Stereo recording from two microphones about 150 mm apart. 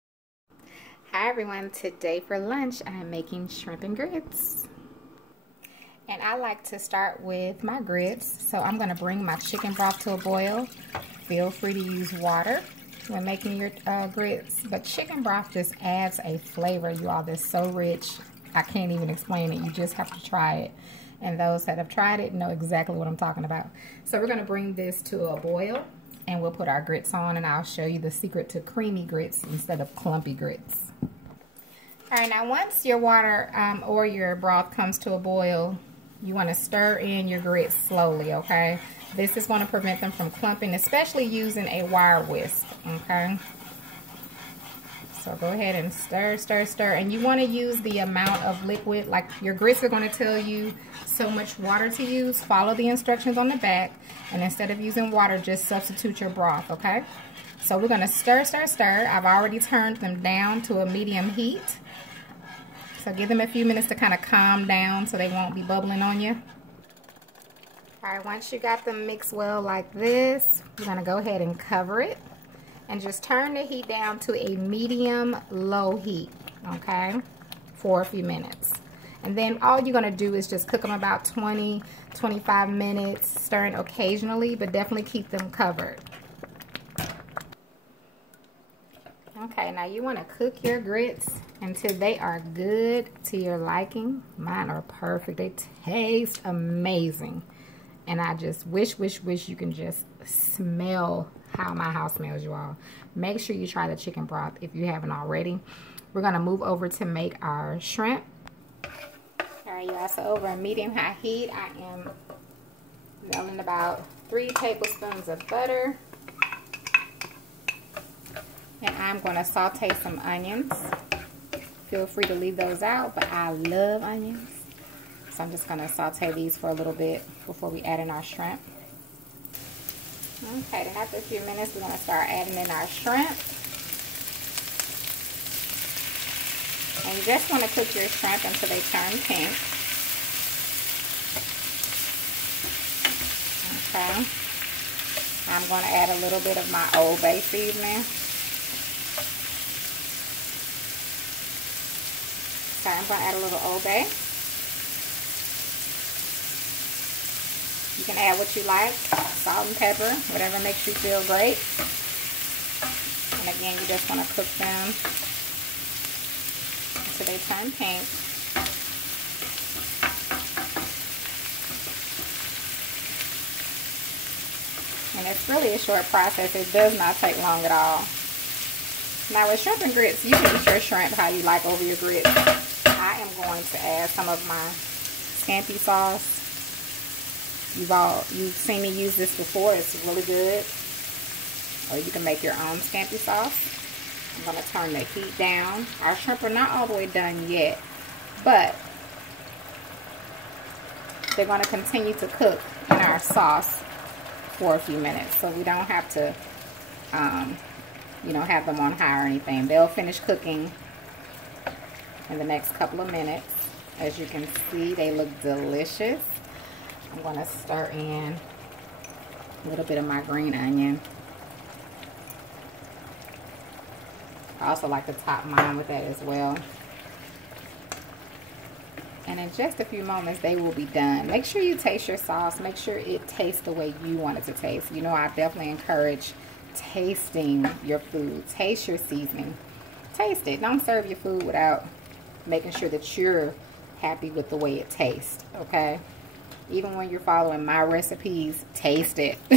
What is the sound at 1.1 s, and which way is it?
A woman's voice, 5° left (ahead or behind).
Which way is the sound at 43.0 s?
60° right (ahead or behind).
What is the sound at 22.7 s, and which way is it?
Speech, 45° right (ahead or behind).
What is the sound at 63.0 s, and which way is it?
A woman's voice, 60° right (ahead or behind).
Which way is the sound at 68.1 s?
20° right (ahead or behind).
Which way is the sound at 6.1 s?
45° right (ahead or behind).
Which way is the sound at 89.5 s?
15° right (ahead or behind).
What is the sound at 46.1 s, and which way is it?
A woman's voice, 60° right (ahead or behind).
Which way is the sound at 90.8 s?
Centre (ahead or behind).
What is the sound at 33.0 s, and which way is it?
A woman's voice, 65° right (ahead or behind).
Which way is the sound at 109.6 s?
40° right (ahead or behind).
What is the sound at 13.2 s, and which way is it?
Speech, 40° right (ahead or behind).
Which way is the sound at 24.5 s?
90° right.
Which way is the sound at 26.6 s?
40° right (ahead or behind).